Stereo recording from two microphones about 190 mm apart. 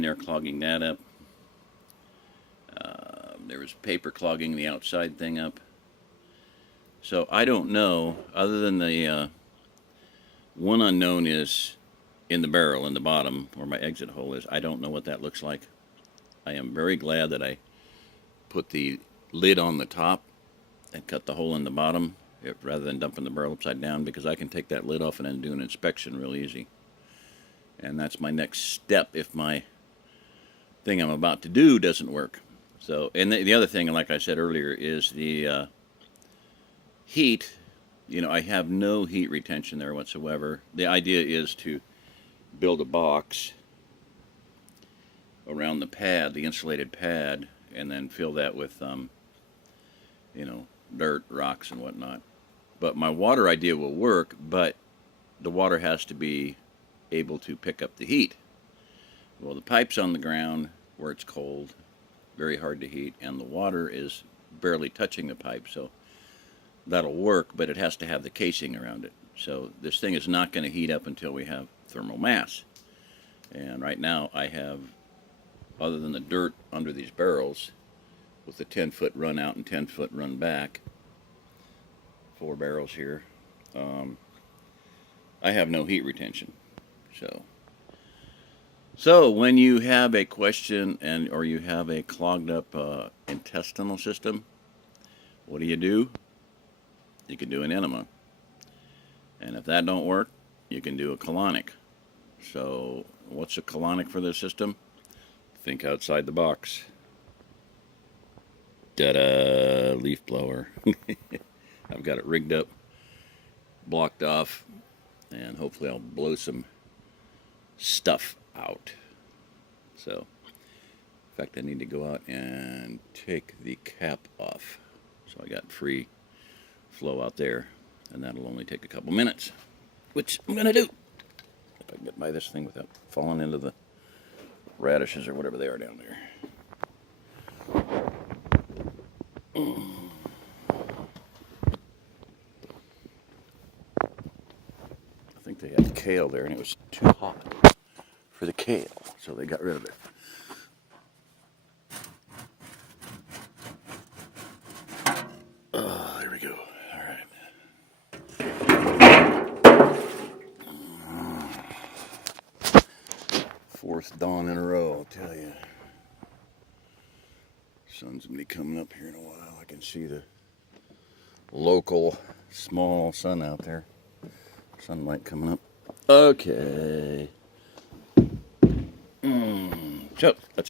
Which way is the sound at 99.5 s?
45° left (ahead or behind).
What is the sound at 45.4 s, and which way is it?
Speech, 55° left (ahead or behind).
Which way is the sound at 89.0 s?
45° left (ahead or behind).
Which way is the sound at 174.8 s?
65° left (ahead or behind).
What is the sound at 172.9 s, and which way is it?
Speech, 70° left (ahead or behind).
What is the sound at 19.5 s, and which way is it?
Speech, 60° left (ahead or behind).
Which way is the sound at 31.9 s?
50° left (ahead or behind).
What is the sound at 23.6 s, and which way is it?
Speech, 55° left (ahead or behind).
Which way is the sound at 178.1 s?
70° left (ahead or behind).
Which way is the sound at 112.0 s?
40° left (ahead or behind).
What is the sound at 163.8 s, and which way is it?
Speech, 55° left (ahead or behind).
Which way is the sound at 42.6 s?
45° left (ahead or behind).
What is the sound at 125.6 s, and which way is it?
Speech, 45° left (ahead or behind).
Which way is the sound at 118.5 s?
50° left (ahead or behind).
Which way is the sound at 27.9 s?
50° left (ahead or behind).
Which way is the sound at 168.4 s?
40° left (ahead or behind).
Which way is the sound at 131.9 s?
90° left.